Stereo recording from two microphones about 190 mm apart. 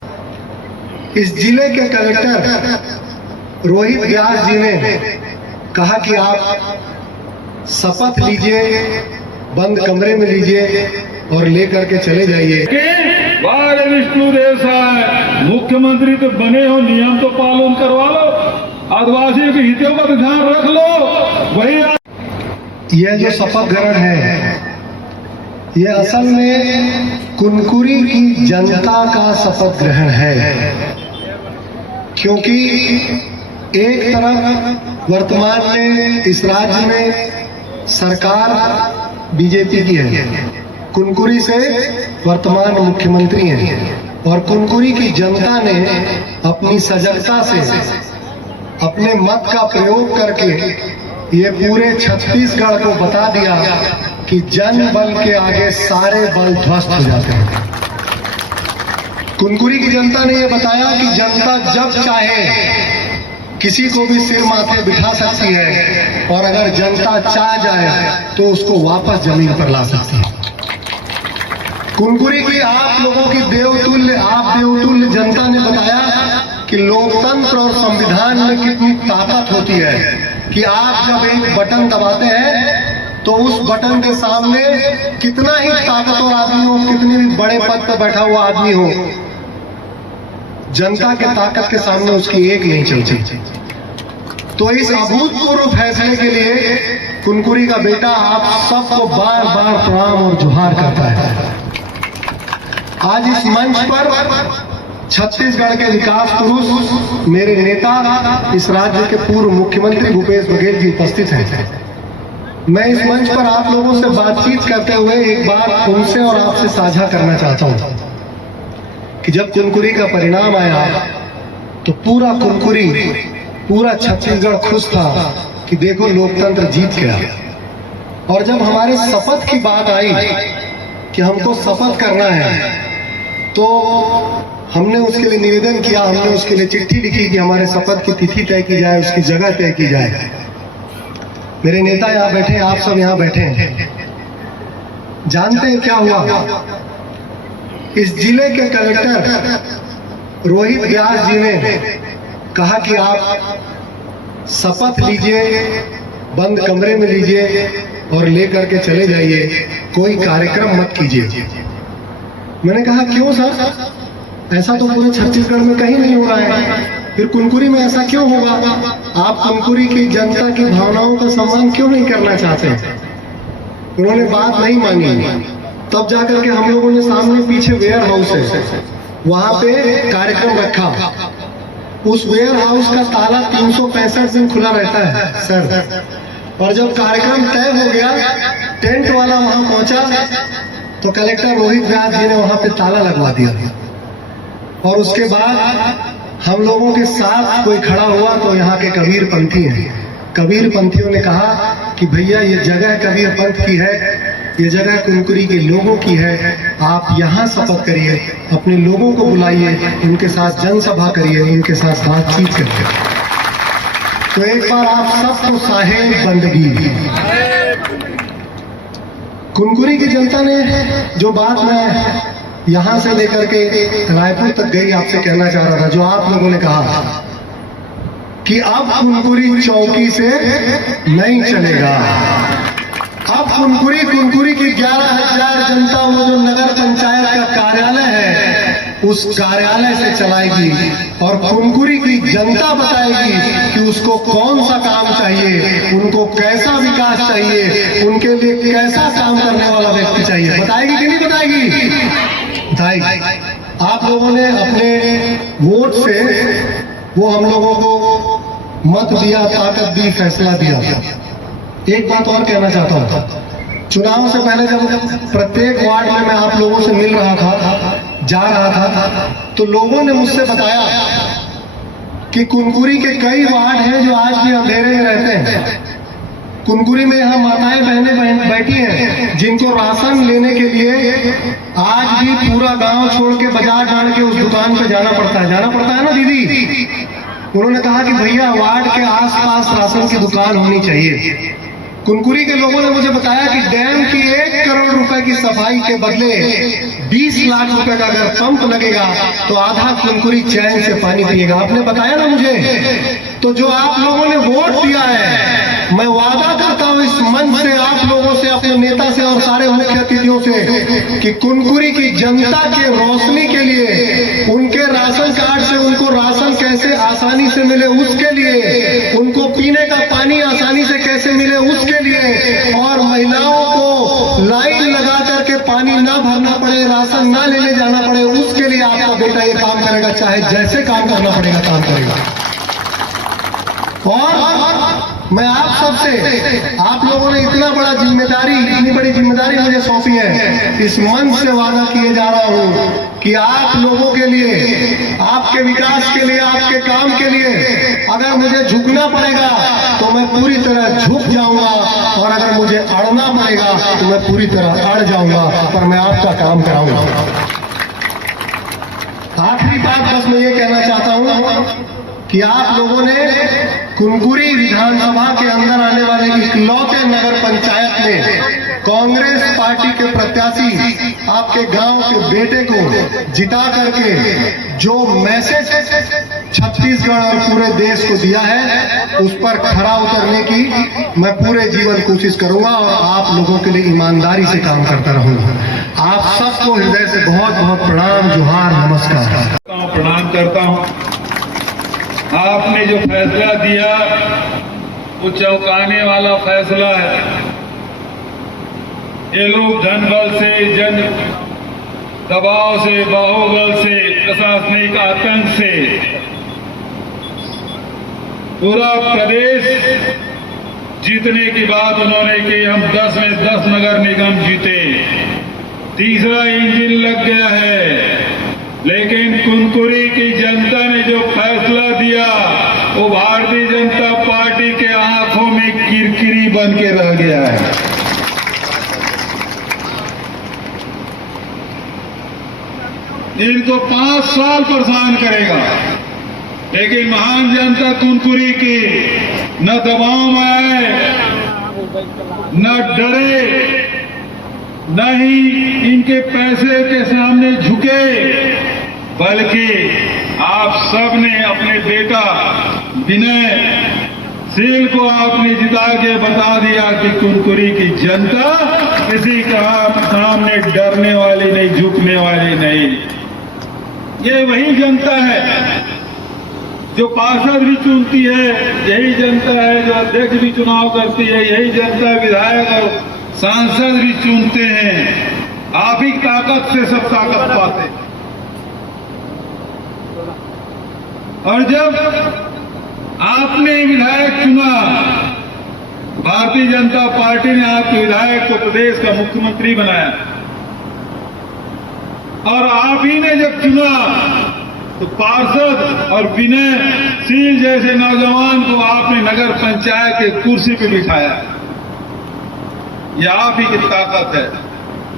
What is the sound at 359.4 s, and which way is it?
A man's voice, 65° right (ahead or behind).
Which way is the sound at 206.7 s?
65° right (ahead or behind).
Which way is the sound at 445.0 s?
65° right (ahead or behind).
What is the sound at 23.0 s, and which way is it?
A man's voice, 65° right (ahead or behind).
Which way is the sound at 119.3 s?
65° right (ahead or behind).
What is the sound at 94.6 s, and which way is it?
A man's voice, 65° right (ahead or behind).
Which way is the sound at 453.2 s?
70° right (ahead or behind).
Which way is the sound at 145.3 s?
65° right (ahead or behind).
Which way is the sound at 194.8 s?
70° right (ahead or behind).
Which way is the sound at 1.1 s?
65° right (ahead or behind).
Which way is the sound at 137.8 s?
65° right (ahead or behind).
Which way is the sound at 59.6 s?
65° right (ahead or behind).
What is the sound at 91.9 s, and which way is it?
A man's voice, 65° right (ahead or behind).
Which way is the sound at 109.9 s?
65° right (ahead or behind).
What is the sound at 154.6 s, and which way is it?
A man's voice, 70° right (ahead or behind).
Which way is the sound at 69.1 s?
60° right (ahead or behind).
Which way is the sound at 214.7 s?
70° right (ahead or behind).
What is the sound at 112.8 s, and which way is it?
A man's voice, 65° right (ahead or behind).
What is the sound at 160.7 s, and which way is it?
Music, 65° right (ahead or behind).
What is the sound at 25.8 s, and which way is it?
A man's voice, 65° right (ahead or behind).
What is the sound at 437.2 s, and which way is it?
A man's voice, 65° right (ahead or behind).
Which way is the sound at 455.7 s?
65° right (ahead or behind).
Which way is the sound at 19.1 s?
65° right (ahead or behind).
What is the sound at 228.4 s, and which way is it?
A man's voice, 65° right (ahead or behind).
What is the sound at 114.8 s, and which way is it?
Speech, 65° right (ahead or behind).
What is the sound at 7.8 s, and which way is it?
A man's voice, 70° right (ahead or behind).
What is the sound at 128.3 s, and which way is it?
A man's voice, 65° right (ahead or behind).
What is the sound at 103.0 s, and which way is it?
A man's voice, 65° right (ahead or behind).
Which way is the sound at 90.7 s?
65° right (ahead or behind).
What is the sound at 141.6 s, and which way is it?
A man's voice, 60° right (ahead or behind).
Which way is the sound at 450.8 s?
70° right (ahead or behind).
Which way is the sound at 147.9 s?
65° right (ahead or behind).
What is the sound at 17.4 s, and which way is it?
A man's voice, 65° right (ahead or behind).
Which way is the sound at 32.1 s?
65° right (ahead or behind).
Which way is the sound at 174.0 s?
70° right (ahead or behind).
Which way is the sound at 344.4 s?
65° right (ahead or behind).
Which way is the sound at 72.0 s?
60° right (ahead or behind).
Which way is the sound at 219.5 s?
65° right (ahead or behind).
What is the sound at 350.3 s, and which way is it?
A man's voice, 65° right (ahead or behind).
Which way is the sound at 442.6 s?
65° right (ahead or behind).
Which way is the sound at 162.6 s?
65° right (ahead or behind).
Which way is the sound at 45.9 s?
60° right (ahead or behind).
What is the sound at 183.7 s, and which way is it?
A man's voice, 65° right (ahead or behind).